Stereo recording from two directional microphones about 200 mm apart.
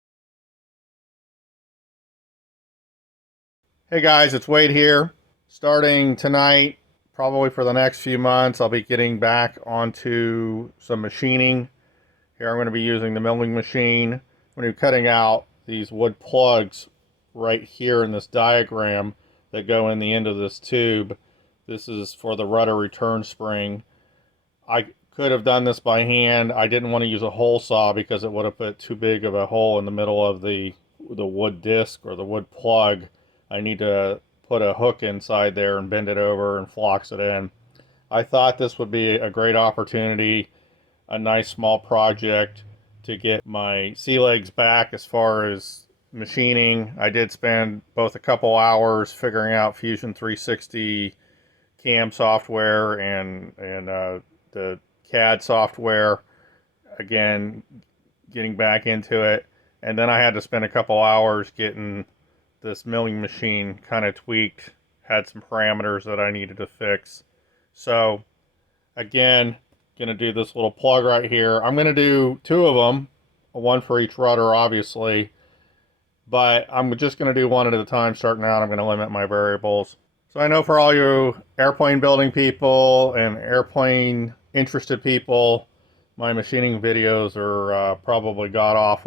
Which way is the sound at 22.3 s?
30° left (ahead or behind).